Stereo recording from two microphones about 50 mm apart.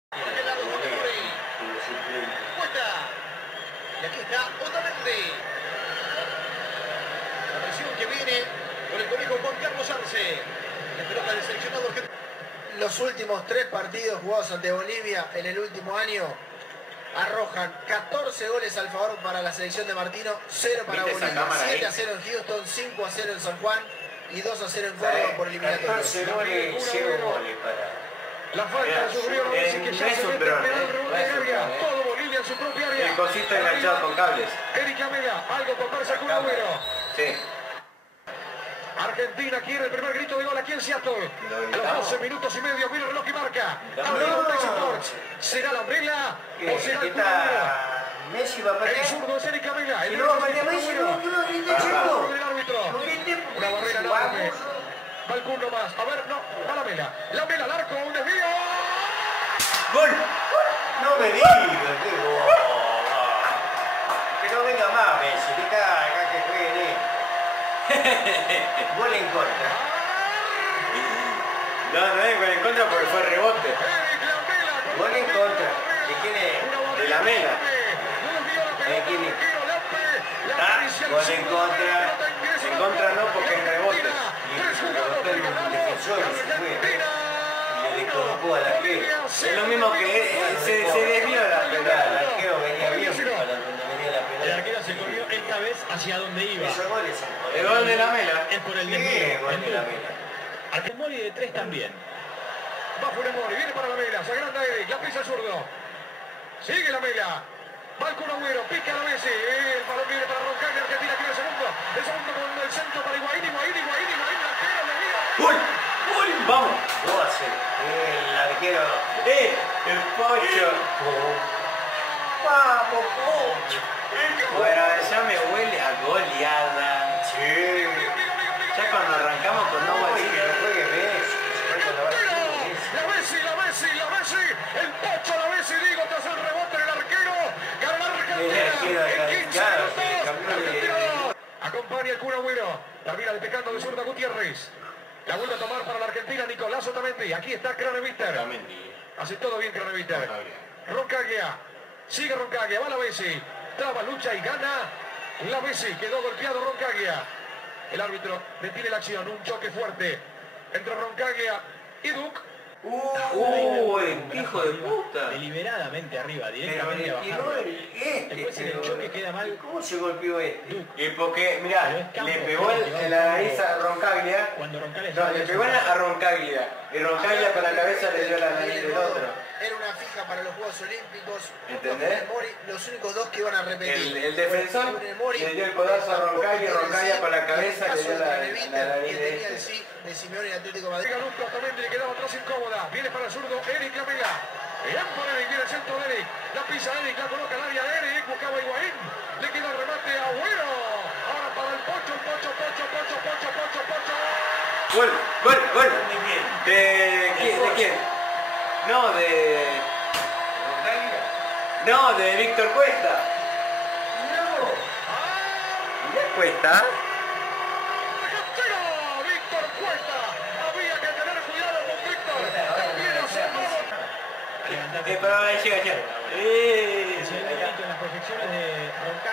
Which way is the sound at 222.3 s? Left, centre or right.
Centre.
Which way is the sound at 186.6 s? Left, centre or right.
Right.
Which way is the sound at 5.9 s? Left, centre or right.
Centre.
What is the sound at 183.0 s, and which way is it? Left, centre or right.
Speech, right.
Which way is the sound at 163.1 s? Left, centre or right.
Centre.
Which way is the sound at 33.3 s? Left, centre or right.
Centre.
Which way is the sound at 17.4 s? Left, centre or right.
Centre.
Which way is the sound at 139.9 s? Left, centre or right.
Centre.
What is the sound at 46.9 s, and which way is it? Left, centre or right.
Speech, centre.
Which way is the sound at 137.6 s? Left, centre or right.
Centre.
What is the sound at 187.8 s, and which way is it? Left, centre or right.
A man's voice, right.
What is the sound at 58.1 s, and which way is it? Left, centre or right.
Speech, centre.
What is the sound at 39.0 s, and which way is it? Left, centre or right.
A man's voice, centre.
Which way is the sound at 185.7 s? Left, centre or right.
Centre.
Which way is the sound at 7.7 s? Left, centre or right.
Right.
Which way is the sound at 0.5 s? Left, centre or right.
Centre.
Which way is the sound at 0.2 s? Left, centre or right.
Centre.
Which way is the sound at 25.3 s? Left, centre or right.
Centre.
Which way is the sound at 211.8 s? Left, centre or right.
Centre.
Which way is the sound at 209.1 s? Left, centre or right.
Centre.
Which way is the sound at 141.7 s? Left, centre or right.
Centre.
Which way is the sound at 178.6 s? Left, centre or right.
Centre.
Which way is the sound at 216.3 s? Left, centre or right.
Left.